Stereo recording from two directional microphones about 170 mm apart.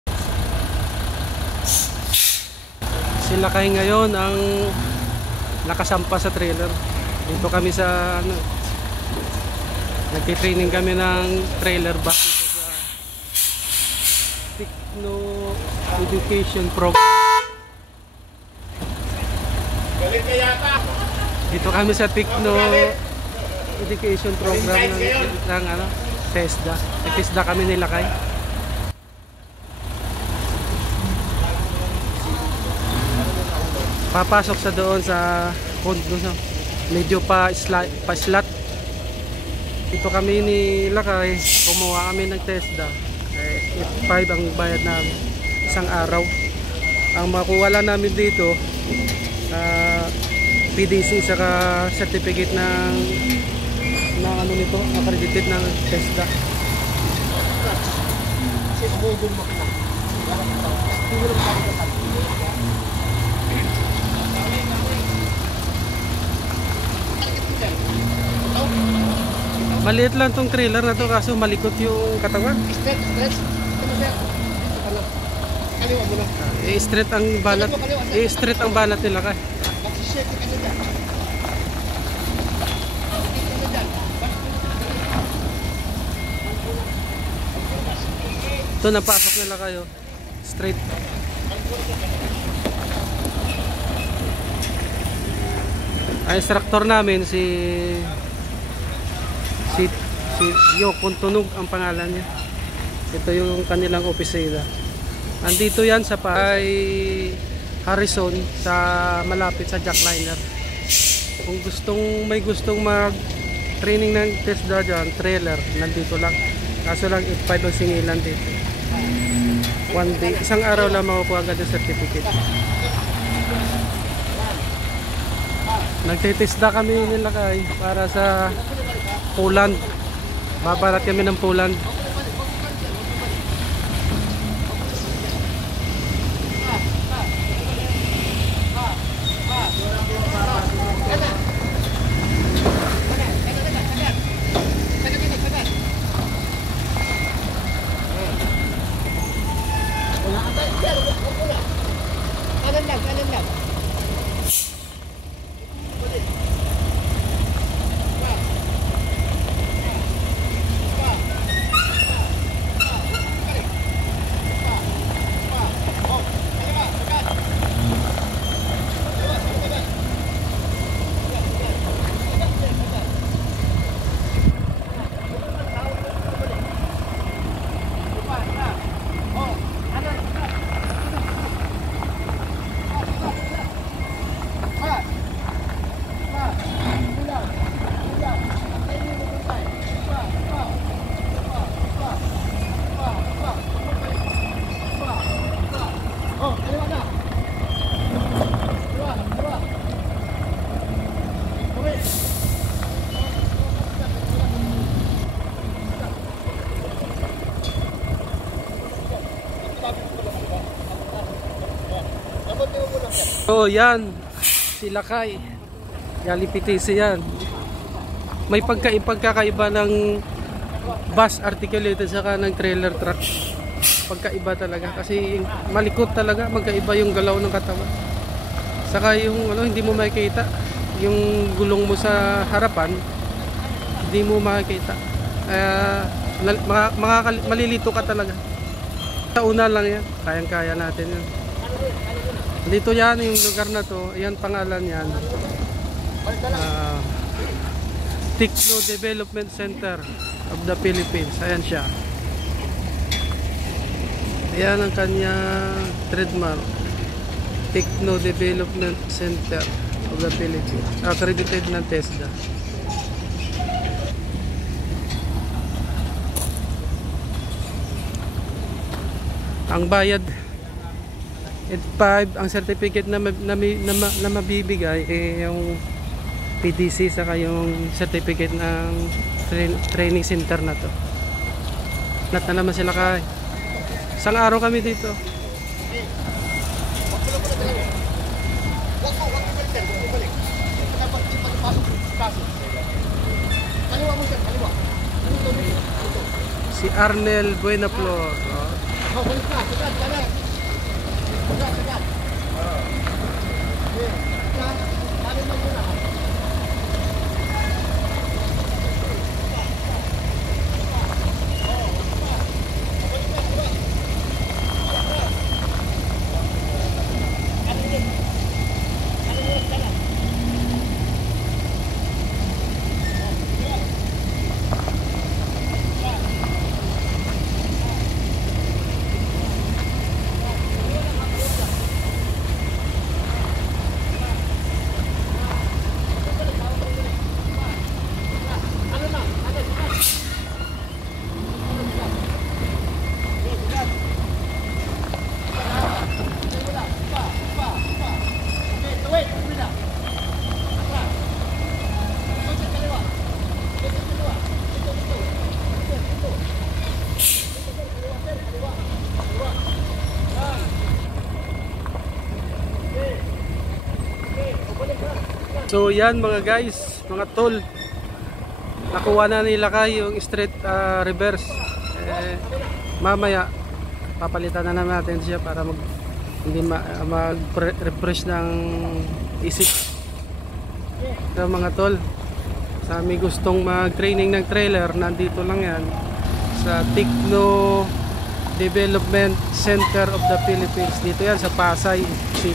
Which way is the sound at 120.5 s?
5° right (ahead or behind).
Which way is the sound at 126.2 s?
20° right (ahead or behind).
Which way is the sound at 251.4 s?
5° right (ahead or behind).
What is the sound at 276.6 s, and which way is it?
Speech, 10° right (ahead or behind).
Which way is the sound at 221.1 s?
5° right (ahead or behind).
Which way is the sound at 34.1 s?
5° left (ahead or behind).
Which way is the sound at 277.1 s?
5° right (ahead or behind).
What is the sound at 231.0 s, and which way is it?
Speech, 5° right (ahead or behind).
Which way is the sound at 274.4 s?
15° right (ahead or behind).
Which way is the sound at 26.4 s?
Centre (ahead or behind).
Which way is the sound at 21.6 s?
Centre (ahead or behind).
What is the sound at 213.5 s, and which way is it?
Speech, 5° right (ahead or behind).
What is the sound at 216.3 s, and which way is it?
Speech, centre (ahead or behind).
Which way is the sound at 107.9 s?
Centre (ahead or behind).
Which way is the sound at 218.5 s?
5° right (ahead or behind).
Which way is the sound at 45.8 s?
Centre (ahead or behind).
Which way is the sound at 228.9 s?
5° right (ahead or behind).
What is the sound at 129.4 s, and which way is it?
Speech, 5° left (ahead or behind).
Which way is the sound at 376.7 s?
Centre (ahead or behind).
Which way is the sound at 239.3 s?
Centre (ahead or behind).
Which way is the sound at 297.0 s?
5° left (ahead or behind).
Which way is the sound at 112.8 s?
5° right (ahead or behind).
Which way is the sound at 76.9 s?
Centre (ahead or behind).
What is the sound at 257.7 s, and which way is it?
Speech, 10° left (ahead or behind).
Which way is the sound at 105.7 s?
Centre (ahead or behind).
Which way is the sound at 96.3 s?
5° right (ahead or behind).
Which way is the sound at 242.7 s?
Centre (ahead or behind).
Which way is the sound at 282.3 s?
Centre (ahead or behind).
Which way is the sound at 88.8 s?
Centre (ahead or behind).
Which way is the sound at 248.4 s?
10° right (ahead or behind).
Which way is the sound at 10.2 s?
Centre (ahead or behind).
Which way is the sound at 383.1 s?
5° right (ahead or behind).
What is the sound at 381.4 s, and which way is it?
Speech, centre (ahead or behind).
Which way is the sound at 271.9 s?
15° right (ahead or behind).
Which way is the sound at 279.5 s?
10° right (ahead or behind).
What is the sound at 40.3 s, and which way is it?
Speech, 5° right (ahead or behind).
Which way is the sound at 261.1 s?
10° left (ahead or behind).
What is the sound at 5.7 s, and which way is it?
Speech, centre (ahead or behind).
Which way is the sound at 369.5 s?
5° right (ahead or behind).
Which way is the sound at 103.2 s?
10° right (ahead or behind).